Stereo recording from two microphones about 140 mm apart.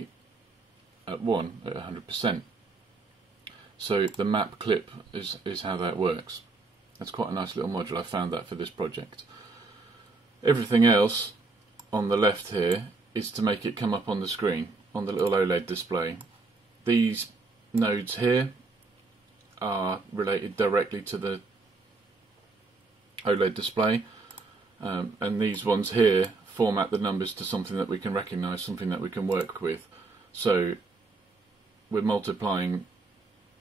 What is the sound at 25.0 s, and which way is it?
Speech, 30° right (ahead or behind).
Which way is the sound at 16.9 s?
20° right (ahead or behind).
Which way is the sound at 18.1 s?
25° right (ahead or behind).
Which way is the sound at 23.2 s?
40° right (ahead or behind).